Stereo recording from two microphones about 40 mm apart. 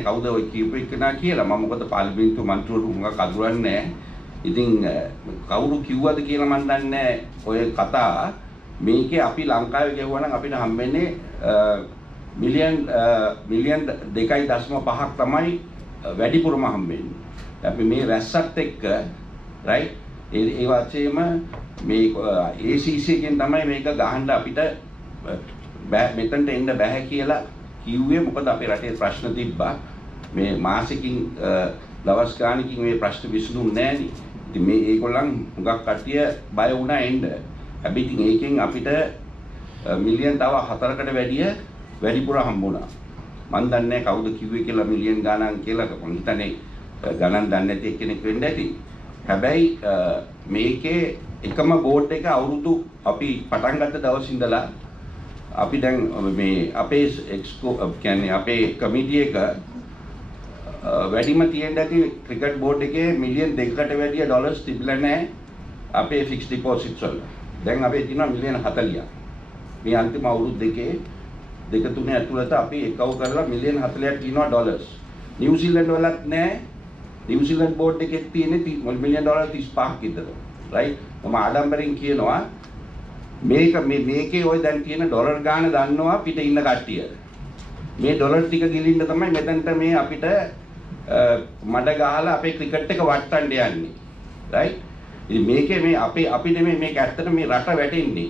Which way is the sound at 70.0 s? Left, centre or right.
Left.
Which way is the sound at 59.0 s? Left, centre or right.
Left.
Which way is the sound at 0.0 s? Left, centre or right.
Left.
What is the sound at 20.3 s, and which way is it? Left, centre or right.
A man's voice, left.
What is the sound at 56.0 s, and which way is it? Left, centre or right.
A man's voice, left.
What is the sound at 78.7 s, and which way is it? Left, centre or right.
A man's voice, left.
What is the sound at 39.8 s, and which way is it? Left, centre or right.
A man's voice, left.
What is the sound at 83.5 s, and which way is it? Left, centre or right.
A man's voice, left.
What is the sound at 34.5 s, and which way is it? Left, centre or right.
A man's voice, left.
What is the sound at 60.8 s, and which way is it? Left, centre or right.
A man's voice, left.